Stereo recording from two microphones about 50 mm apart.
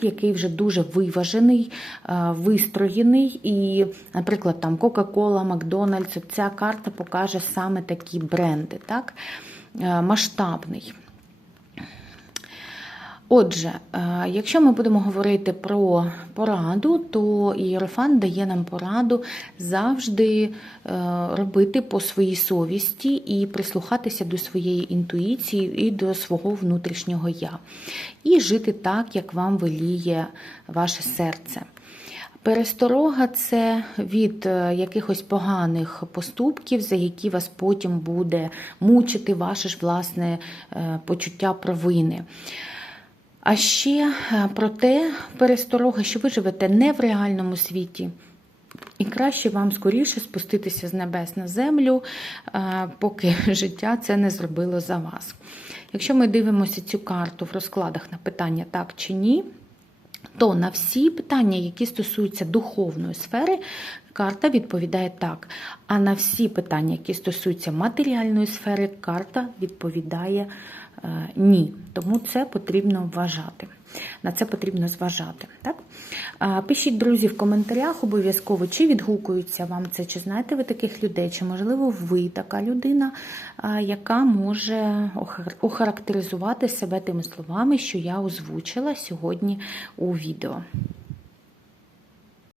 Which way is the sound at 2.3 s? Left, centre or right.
Right.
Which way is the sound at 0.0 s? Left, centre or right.
Right.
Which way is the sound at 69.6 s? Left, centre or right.
Right.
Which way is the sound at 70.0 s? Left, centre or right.
Right.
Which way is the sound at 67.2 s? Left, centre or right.
Centre.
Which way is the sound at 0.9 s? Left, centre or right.
Centre.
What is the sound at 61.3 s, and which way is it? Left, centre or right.
A woman's voice, centre.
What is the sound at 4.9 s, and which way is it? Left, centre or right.
Speech, right.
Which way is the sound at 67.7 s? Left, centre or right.
Right.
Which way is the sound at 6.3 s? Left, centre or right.
Right.